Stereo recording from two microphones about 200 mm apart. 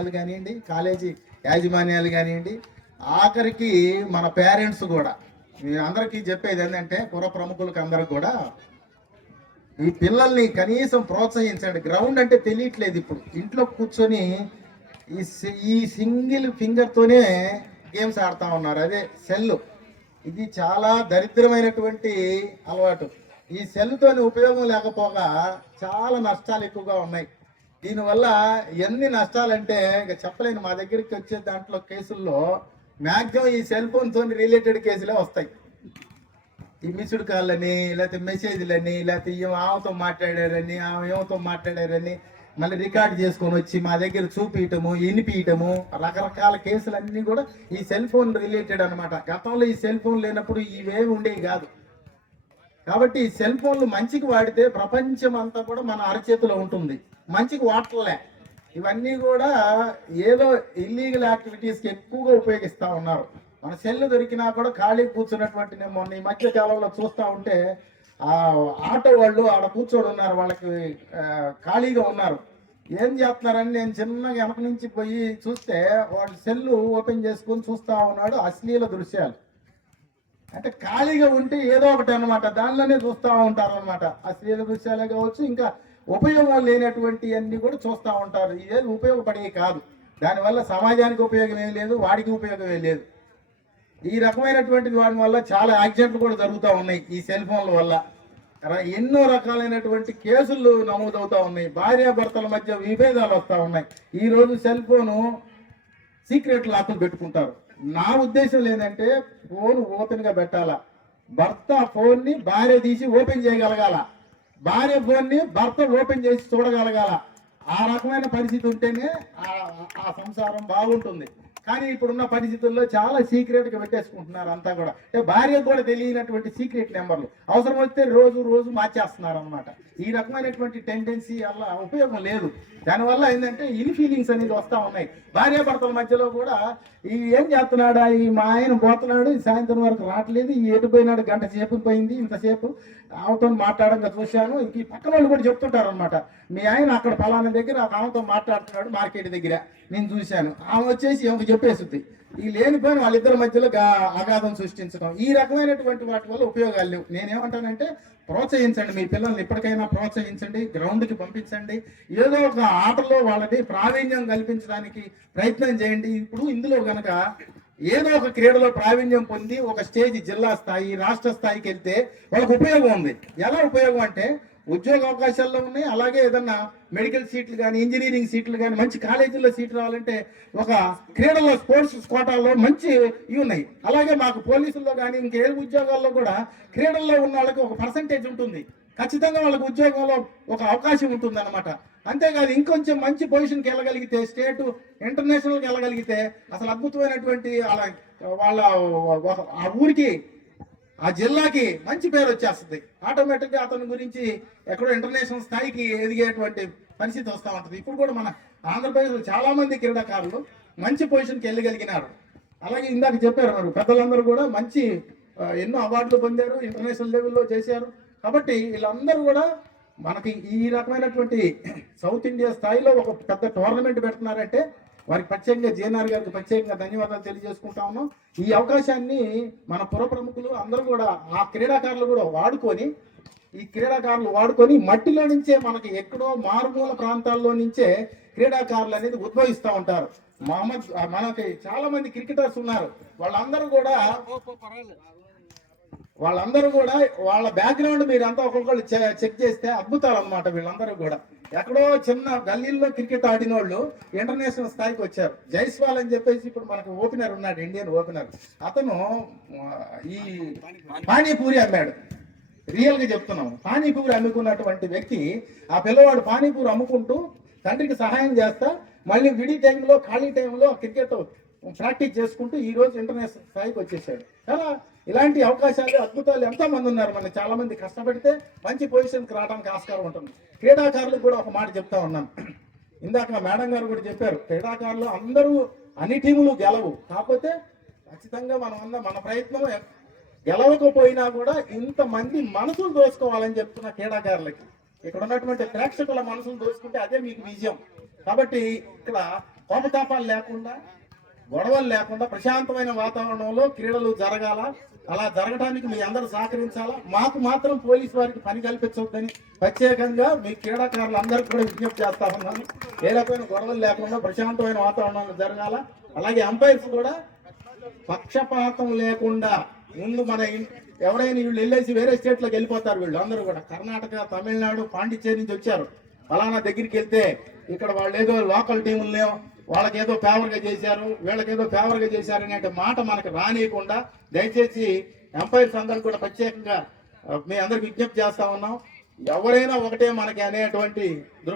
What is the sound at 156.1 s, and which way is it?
Speech, 60° left (ahead or behind).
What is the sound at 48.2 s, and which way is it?
Speech, 60° left (ahead or behind).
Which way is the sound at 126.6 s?
55° left (ahead or behind).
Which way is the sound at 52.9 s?
60° left (ahead or behind).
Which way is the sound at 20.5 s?
60° left (ahead or behind).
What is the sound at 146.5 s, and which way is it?
Speech, 60° left (ahead or behind).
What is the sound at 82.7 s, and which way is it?
Speech, 60° left (ahead or behind).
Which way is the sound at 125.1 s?
60° left (ahead or behind).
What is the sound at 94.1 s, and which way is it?
A man's voice, 55° left (ahead or behind).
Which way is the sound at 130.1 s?
60° left (ahead or behind).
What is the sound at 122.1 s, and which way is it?
A man's voice, 60° left (ahead or behind).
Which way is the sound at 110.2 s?
55° left (ahead or behind).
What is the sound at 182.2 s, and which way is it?
A man's voice, 60° left (ahead or behind).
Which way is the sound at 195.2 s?
60° left (ahead or behind).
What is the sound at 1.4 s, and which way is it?
Speech, 60° left (ahead or behind).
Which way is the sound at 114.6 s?
55° left (ahead or behind).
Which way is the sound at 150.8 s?
60° left (ahead or behind).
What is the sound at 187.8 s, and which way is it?
A man's voice, 60° left (ahead or behind).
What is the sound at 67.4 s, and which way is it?
Speech, 60° left (ahead or behind).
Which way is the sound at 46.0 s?
60° left (ahead or behind).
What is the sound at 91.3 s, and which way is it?
A man's voice, 60° left (ahead or behind).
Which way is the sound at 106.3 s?
55° left (ahead or behind).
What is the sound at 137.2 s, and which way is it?
Speech, 60° left (ahead or behind).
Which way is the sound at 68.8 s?
55° left (ahead or behind).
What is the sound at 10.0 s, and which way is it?
Speech, 60° left (ahead or behind).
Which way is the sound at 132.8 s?
60° left (ahead or behind).